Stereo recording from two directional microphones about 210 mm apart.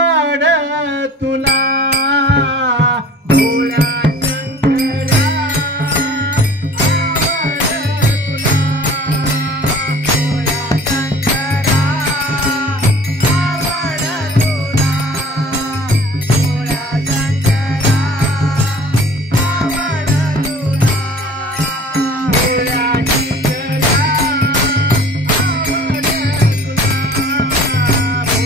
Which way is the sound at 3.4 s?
45° right (ahead or behind).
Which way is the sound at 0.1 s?
55° right (ahead or behind).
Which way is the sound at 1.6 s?
50° right (ahead or behind).